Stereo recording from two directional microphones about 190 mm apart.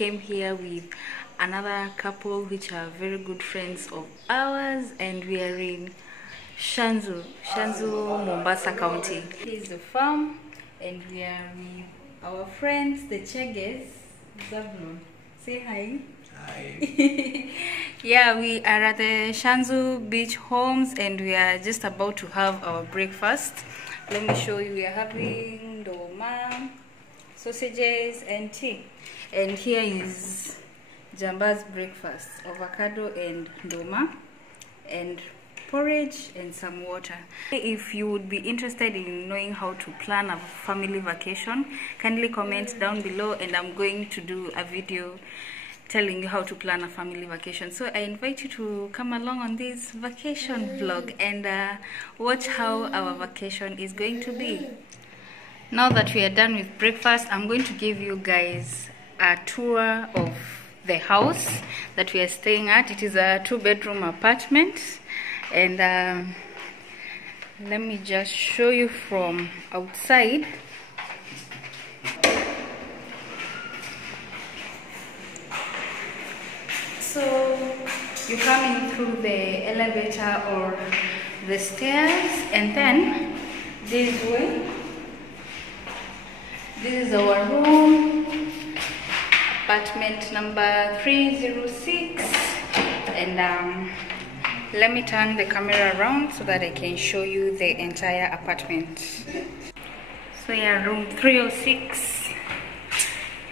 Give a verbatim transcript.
came here with another couple which are very good friends of ours, and we are in Shanzu, Shanzu, Mombasa County. This is the farm, and we are with our friends, the Cheges. Zablon, say hi. Hi. Yeah, we are at the Shanzu Beach Homes, and we are just about to have our breakfast. Let me show you. We are having doma, sausages, and tea. And here is Jamba's breakfast: avocado and doma, and porridge and some water. If you would be interested in knowing how to plan a family vacation, kindly comment down below, and I'm going to do a video telling you how to plan a family vacation. So I invite you to come along on this vacation vlog and uh, watch how our vacation is going to be. Now that we are done with breakfast, I'm going to give you guys a tour of the house that we are staying at. It is a two bedroom apartment, and uh, let me just show you from outside. So you come in through the elevator or the stairs, and then this way, this is our room, apartment number three oh six, and um, let me turn the camera around so that I can show you the entire apartment. So yeah, room three oh six.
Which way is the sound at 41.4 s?
10° right (ahead or behind).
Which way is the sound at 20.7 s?
10° right (ahead or behind).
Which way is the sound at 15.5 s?
25° left (ahead or behind).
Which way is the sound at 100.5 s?
10° right (ahead or behind).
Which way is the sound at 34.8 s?
25° left (ahead or behind).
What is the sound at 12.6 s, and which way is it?
Speech, 30° left (ahead or behind).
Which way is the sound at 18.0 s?
5° right (ahead or behind).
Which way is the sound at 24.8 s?
25° left (ahead or behind).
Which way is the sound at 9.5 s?
15° left (ahead or behind).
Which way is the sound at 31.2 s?
30° left (ahead or behind).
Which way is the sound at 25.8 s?
30° left (ahead or behind).